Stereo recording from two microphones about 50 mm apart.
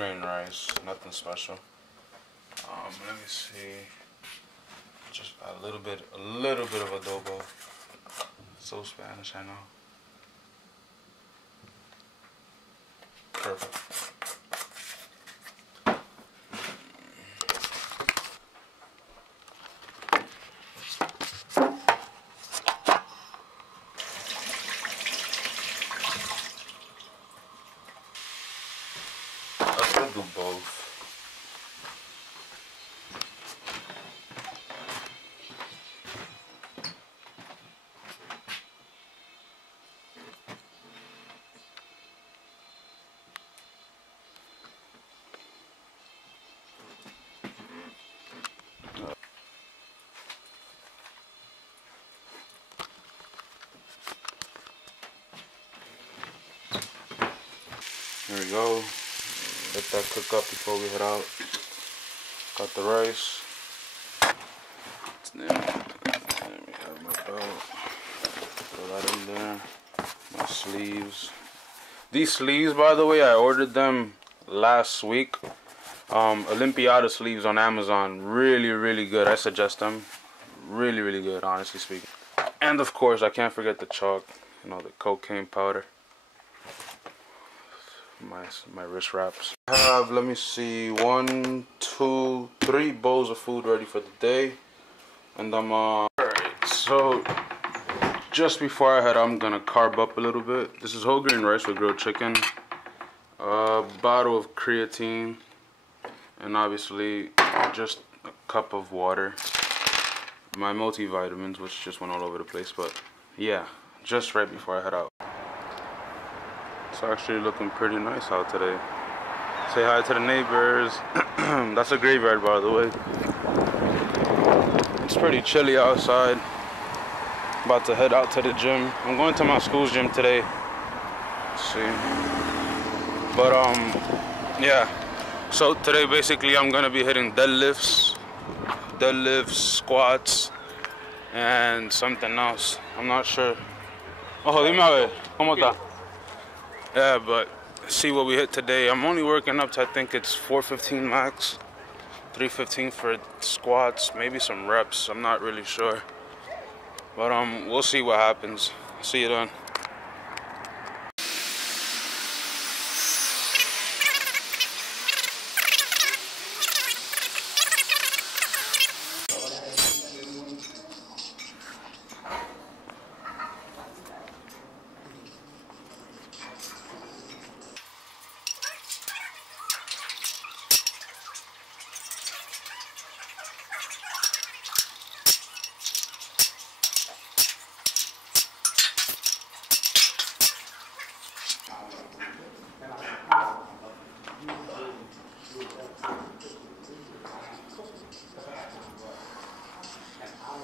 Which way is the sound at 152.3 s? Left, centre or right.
Centre.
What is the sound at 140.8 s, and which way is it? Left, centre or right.
Speech, left.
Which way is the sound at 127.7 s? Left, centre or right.
Centre.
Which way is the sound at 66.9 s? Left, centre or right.
Right.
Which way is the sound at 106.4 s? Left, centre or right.
Centre.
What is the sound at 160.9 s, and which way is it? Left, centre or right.
Steam, centre.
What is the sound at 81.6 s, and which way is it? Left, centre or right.
Speech, centre.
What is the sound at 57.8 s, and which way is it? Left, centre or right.
Frying, centre.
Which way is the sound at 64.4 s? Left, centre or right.
Centre.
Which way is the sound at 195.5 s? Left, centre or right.
Centre.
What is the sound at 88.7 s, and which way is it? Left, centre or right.
Speech, centre.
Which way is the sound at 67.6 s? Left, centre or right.
Centre.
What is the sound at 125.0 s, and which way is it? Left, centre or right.
Speech, centre.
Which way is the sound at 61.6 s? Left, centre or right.
Right.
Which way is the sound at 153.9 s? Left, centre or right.
Centre.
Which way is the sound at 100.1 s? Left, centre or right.
Left.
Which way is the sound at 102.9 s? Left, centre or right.
Centre.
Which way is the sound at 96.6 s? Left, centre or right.
Centre.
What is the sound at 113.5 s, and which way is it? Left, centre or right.
Speech, centre.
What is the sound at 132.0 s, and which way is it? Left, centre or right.
Vehicle, left.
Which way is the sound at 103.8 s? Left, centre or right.
Centre.